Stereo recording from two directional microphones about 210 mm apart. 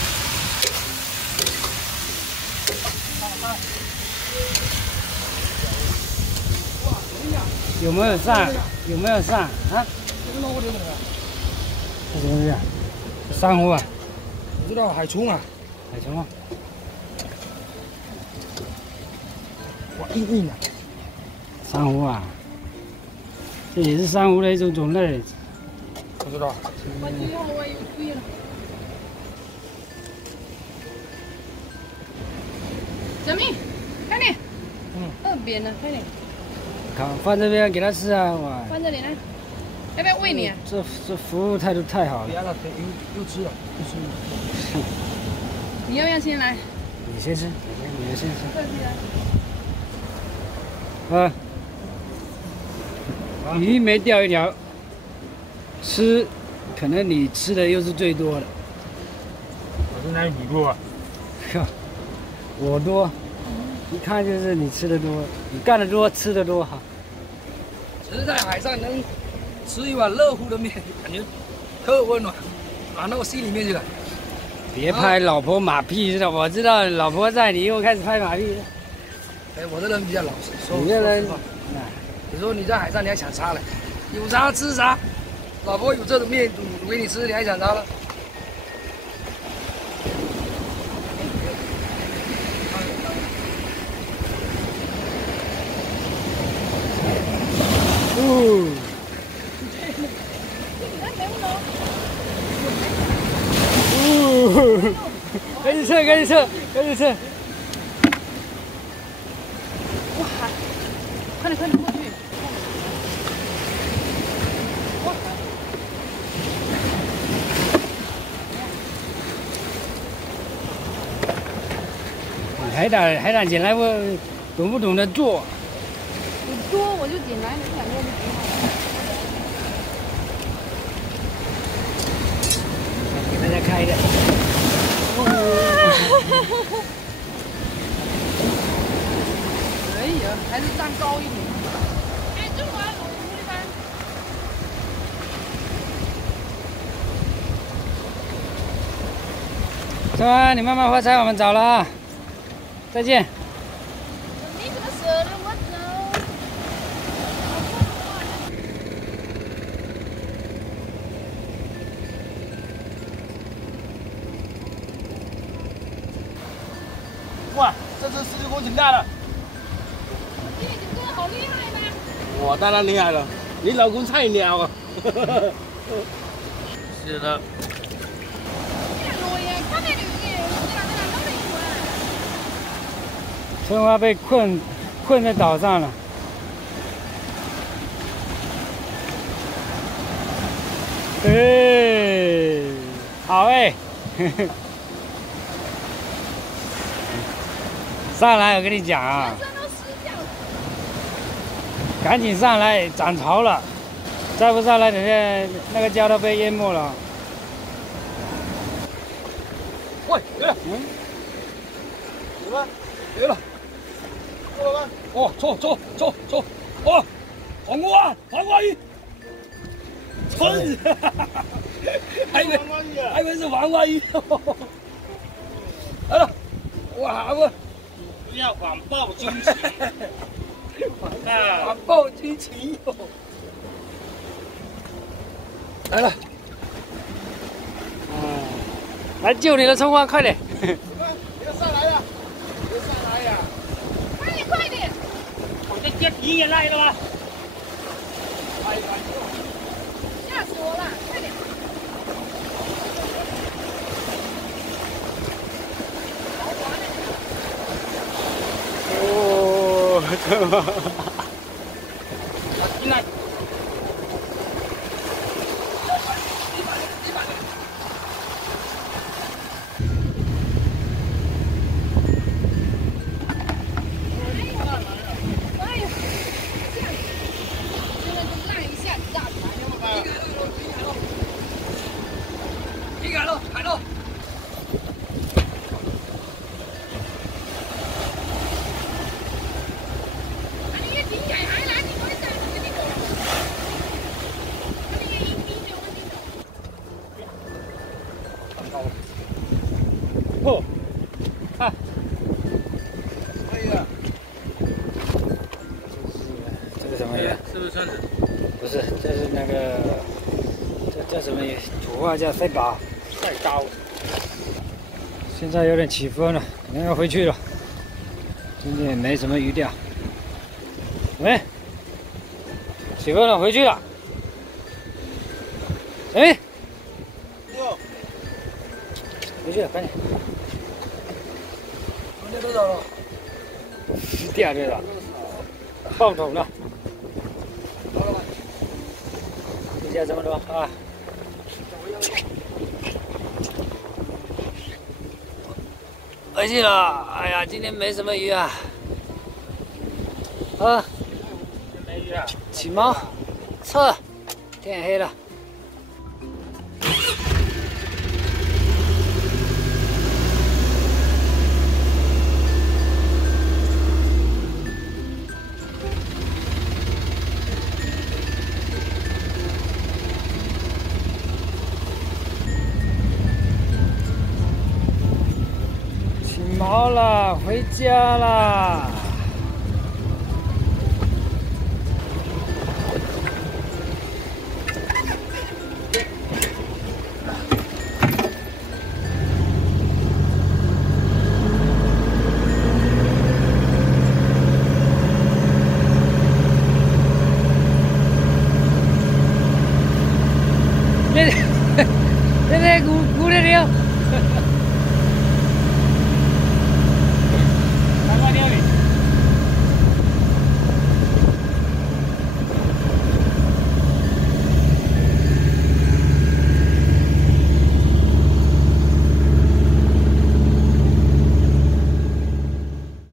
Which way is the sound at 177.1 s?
5° left (ahead or behind).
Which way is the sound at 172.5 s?
25° right (ahead or behind).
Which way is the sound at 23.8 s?
5° left (ahead or behind).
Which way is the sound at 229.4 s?
15° right (ahead or behind).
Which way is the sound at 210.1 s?
20° right (ahead or behind).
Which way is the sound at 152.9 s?
Centre (ahead or behind).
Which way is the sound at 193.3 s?
Centre (ahead or behind).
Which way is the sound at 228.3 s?
35° right (ahead or behind).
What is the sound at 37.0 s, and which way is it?
Speech, 5° left (ahead or behind).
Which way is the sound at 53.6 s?
Centre (ahead or behind).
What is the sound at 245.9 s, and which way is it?
Speech, 40° left (ahead or behind).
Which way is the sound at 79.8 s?
Centre (ahead or behind).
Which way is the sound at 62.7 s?
15° left (ahead or behind).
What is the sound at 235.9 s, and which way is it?
Speech, 20° right (ahead or behind).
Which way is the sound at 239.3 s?
5° right (ahead or behind).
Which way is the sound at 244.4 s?
Centre (ahead or behind).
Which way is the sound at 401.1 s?
Centre (ahead or behind).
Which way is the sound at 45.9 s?
50° left (ahead or behind).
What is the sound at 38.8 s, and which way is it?
Speech, 40° left (ahead or behind).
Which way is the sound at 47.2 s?
10° left (ahead or behind).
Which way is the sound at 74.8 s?
Centre (ahead or behind).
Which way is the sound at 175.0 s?
35° right (ahead or behind).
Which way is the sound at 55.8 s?
5° left (ahead or behind).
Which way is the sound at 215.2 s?
25° right (ahead or behind).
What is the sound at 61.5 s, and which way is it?
Speech, 5° left (ahead or behind).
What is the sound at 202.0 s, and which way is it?
Speech, 5° left (ahead or behind).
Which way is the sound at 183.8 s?
5° left (ahead or behind).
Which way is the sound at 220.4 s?
40° right (ahead or behind).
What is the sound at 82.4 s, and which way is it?
Speech, 5° right (ahead or behind).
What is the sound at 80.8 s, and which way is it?
Speech, 10° left (ahead or behind).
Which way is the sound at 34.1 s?
40° left (ahead or behind).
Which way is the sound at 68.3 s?
5° right (ahead or behind).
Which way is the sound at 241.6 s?
50° left (ahead or behind).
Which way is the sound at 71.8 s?
Centre (ahead or behind).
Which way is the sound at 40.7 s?
5° left (ahead or behind).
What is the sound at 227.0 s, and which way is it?
Speech, centre (ahead or behind).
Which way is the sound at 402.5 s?
Centre (ahead or behind).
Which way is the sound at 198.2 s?
Centre (ahead or behind).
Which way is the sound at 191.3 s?
5° right (ahead or behind).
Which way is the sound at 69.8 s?
5° right (ahead or behind).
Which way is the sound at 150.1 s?
Centre (ahead or behind).